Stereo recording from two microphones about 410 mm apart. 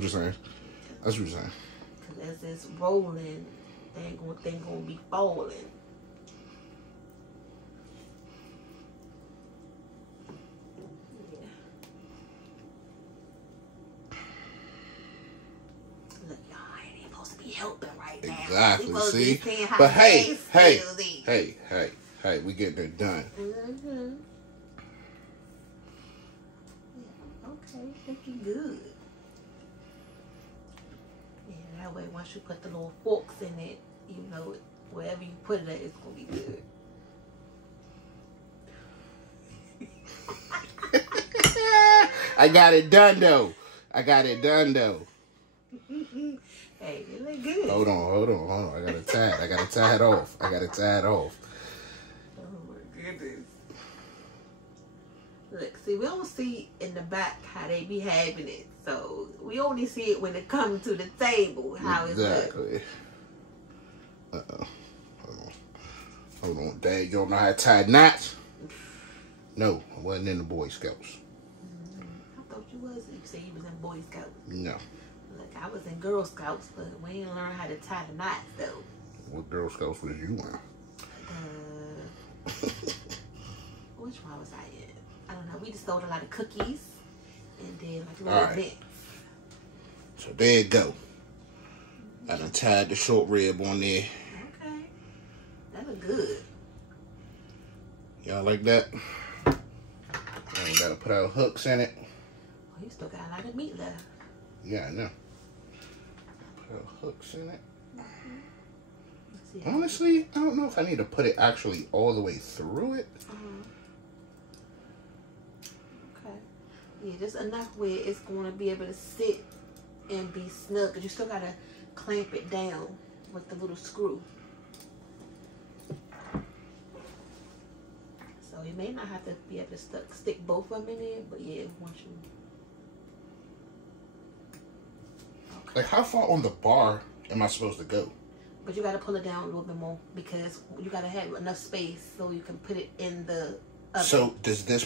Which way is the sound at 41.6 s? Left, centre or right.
Right.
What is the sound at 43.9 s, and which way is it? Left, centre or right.
Speech, right.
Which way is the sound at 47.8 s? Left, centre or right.
Right.